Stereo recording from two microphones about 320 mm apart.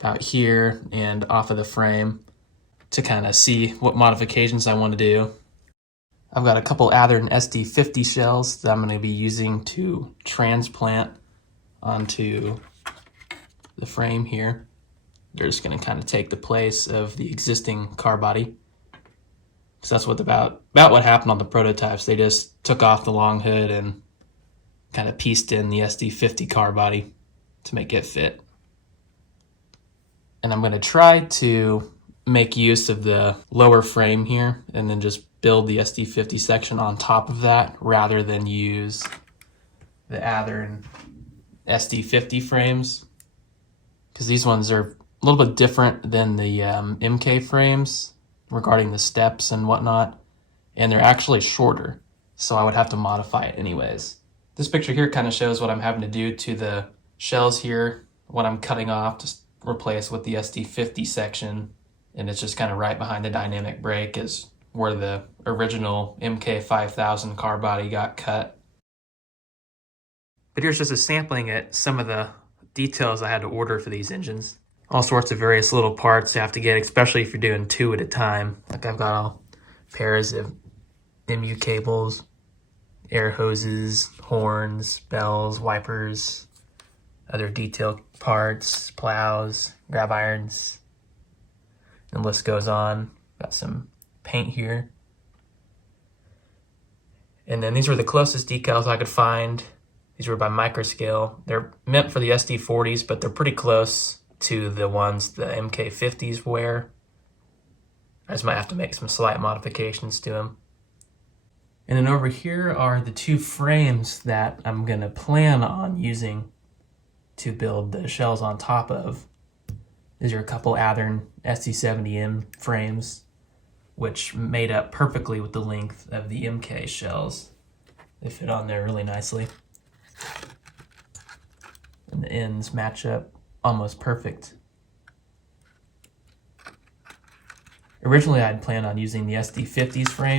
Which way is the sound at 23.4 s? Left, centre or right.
Centre.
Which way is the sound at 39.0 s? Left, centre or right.
Centre.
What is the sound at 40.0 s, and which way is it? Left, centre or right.
Speech, centre.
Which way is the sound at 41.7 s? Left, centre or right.
Centre.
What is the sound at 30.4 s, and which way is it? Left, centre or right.
Speech, centre.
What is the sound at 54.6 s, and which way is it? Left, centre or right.
Speech, centre.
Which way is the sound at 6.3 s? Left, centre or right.
Centre.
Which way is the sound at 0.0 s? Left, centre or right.
Centre.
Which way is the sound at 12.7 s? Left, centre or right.
Centre.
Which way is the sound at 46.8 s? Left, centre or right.
Centre.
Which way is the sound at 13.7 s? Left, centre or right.
Centre.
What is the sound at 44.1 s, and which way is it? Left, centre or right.
Speech, centre.